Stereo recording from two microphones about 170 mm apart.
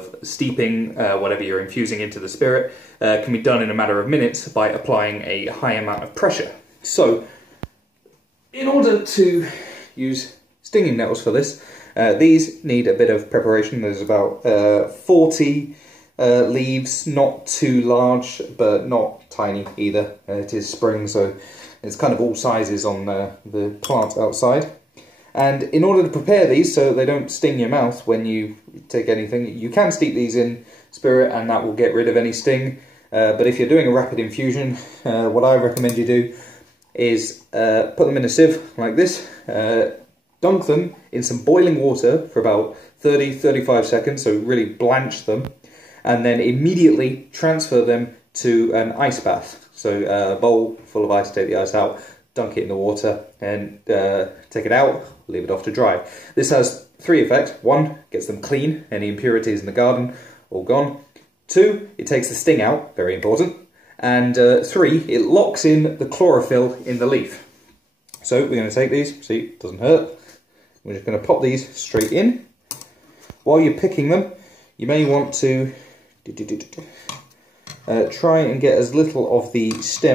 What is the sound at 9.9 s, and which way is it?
Speech, centre (ahead or behind).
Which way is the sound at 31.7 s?
5° left (ahead or behind).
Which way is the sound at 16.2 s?
Centre (ahead or behind).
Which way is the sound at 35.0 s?
20° left (ahead or behind).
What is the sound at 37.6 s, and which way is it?
Speech, 5° left (ahead or behind).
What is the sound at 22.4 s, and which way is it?
Speech, 5° left (ahead or behind).